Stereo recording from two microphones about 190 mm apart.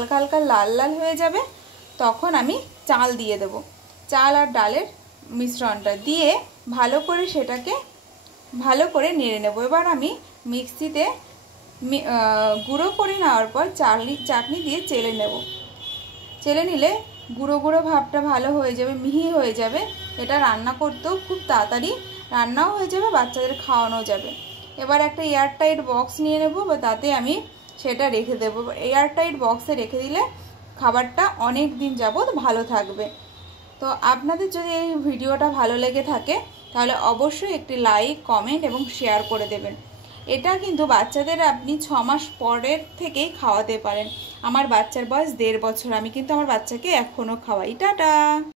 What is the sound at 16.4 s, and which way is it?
A woman's voice, 25° right (ahead or behind).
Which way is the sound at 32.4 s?
25° right (ahead or behind).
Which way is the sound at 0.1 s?
25° right (ahead or behind).